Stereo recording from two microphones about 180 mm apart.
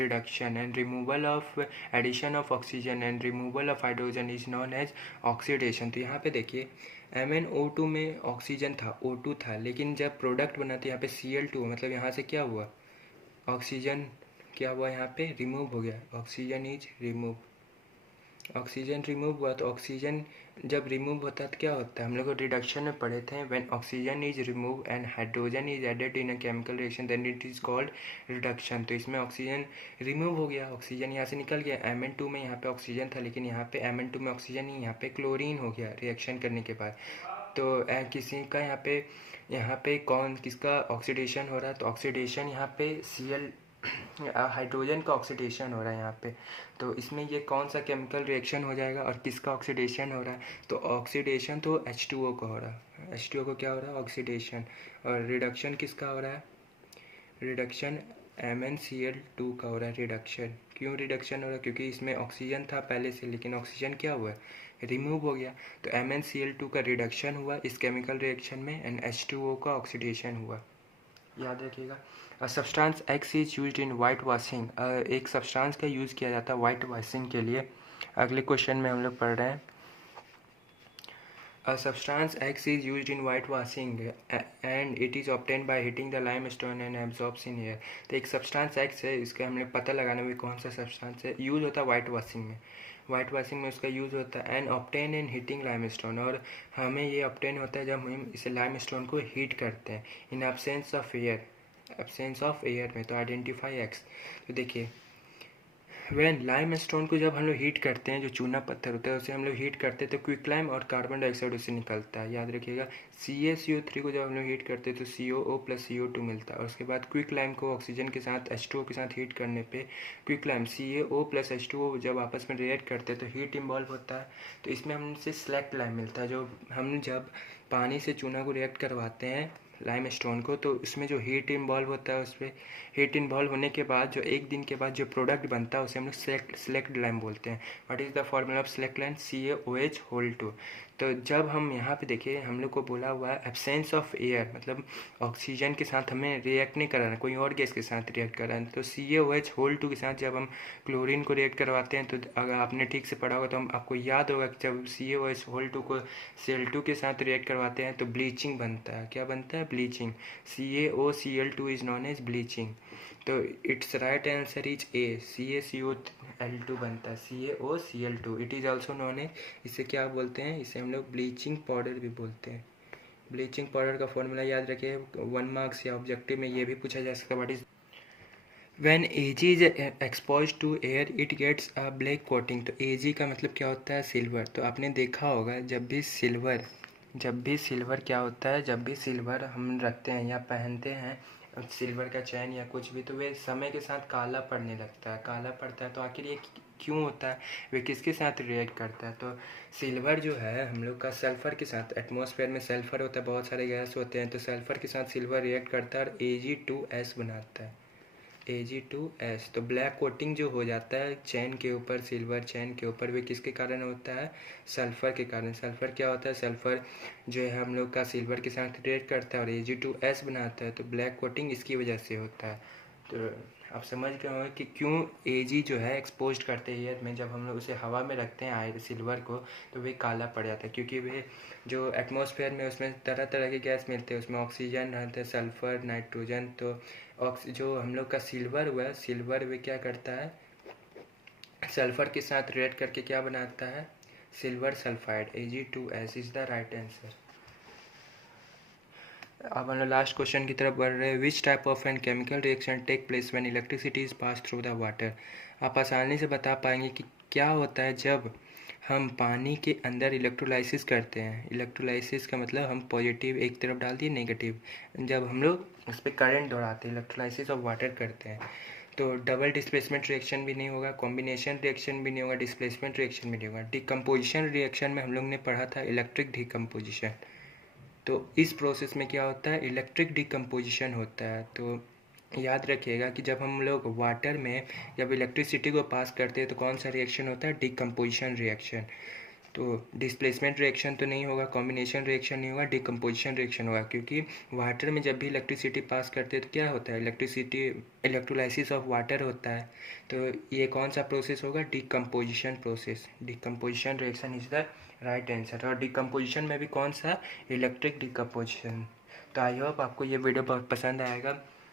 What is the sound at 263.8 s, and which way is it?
Speech, 60° left (ahead or behind).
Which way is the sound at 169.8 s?
70° left (ahead or behind).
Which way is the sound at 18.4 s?
60° left (ahead or behind).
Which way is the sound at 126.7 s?
55° left (ahead or behind).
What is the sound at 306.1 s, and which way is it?
Speech, 30° left (ahead or behind).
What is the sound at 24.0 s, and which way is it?
Speech, 45° left (ahead or behind).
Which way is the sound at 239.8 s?
60° left (ahead or behind).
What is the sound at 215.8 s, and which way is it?
Speech, 65° left (ahead or behind).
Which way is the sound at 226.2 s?
50° left (ahead or behind).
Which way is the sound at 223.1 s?
35° left (ahead or behind).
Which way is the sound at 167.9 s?
30° left (ahead or behind).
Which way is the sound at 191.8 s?
35° left (ahead or behind).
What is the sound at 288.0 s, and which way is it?
Speech, 60° left (ahead or behind).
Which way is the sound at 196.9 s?
35° left (ahead or behind).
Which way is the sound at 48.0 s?
45° left (ahead or behind).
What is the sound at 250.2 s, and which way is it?
Speech, 55° left (ahead or behind).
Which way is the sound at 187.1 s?
40° left (ahead or behind).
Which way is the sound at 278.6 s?
60° left (ahead or behind).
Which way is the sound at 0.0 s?
45° left (ahead or behind).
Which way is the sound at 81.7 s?
35° left (ahead or behind).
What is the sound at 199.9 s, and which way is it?
Speech, 50° left (ahead or behind).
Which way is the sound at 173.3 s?
70° left (ahead or behind).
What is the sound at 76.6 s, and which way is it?
Speech, 25° left (ahead or behind).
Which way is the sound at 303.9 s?
30° left (ahead or behind).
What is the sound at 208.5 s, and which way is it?
Speech, 60° left (ahead or behind).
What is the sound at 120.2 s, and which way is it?
Speech, 50° left (ahead or behind).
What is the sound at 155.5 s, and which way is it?
Speech, 30° left (ahead or behind).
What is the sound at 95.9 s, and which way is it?
Speech, 50° left (ahead or behind).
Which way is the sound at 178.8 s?
60° left (ahead or behind).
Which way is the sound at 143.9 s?
45° left (ahead or behind).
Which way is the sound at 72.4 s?
30° left (ahead or behind).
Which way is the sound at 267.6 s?
50° left (ahead or behind).